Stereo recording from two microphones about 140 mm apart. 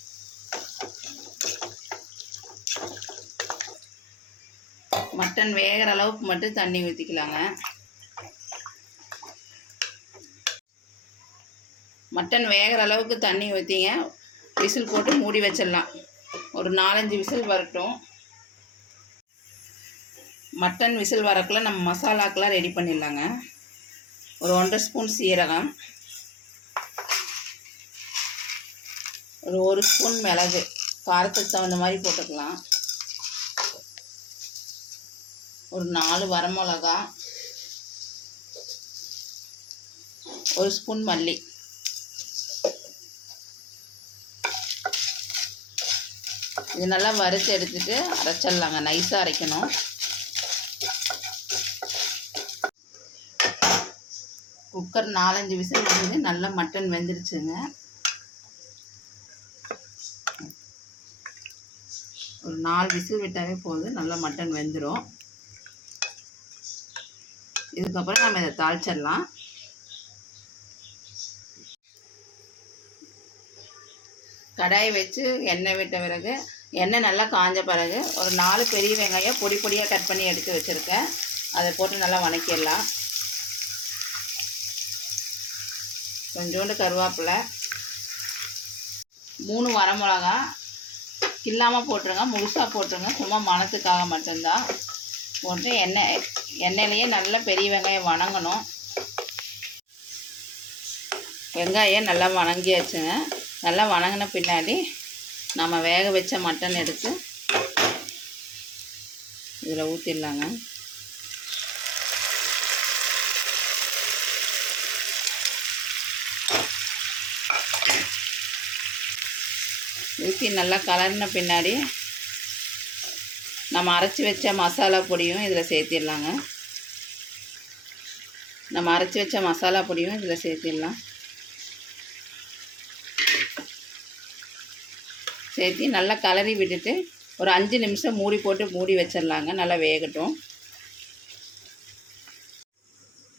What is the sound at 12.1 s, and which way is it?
Speech, 60° left (ahead or behind).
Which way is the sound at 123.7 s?
5° left (ahead or behind).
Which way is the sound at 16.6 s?
65° left (ahead or behind).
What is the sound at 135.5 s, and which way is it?
Speech, centre (ahead or behind).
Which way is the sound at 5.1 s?
55° left (ahead or behind).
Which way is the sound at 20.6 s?
55° left (ahead or behind).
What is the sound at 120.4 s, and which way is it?
Speech, centre (ahead or behind).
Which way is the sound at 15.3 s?
75° left (ahead or behind).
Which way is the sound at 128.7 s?
Centre (ahead or behind).